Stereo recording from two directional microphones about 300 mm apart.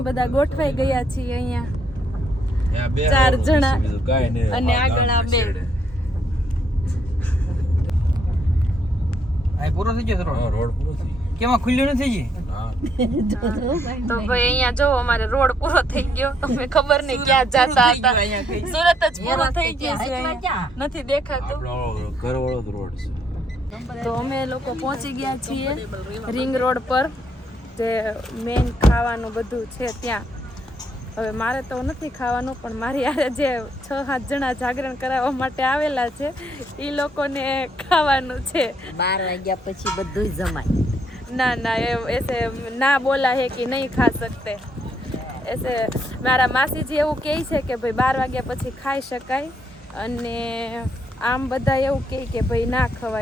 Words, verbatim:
બધા ગોઠવાઈ ગયા છીએ અહીંયા ચાર જણા અને આગળ આ બે આ પૂરો થઈ ગયો રોડ રોડ પૂરો થઈ કેમાં ખુલ્યો નથી જી તો ભાઈ અહીંયા જો અમારે રોડ પૂરો થઈ ગયો તમને ખબર નહીં ક્યાં જાતા હતા સુરત જ પૂરો થઈ ગયો છે નથી દેખાતું ઘરવાળો રોડ છે તો અમે લોકો પહોંચી ગયા છીએ રિંગ રોડ પર જે મેન ખાવાનું બધું છે ત્યાં હવે મારે તો નથી ખાવાનું પણ મારી યારે જે છ સાત જણા જાગરણ કરાવવા માટે આવેલા છે એ લોકોને ખાવાનું છે બાર વાગ્યા પછી બધું જમાય ના ના ऐसे ना बोला है कि नहीं खा सकते ऐसे મારા માસીજી એવું કહે છે કે ભાઈ બાર વાગ્યા પછી ખાઈ શકાય અને આમ બધા એવું કહે કે ભાઈ ના ખવાય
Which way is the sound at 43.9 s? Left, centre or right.
Centre.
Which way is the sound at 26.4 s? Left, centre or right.
Centre.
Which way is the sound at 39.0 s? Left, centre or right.
Left.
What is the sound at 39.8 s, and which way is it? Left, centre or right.
A woman's voice, centre.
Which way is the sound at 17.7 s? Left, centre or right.
Centre.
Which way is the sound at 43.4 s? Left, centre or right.
Centre.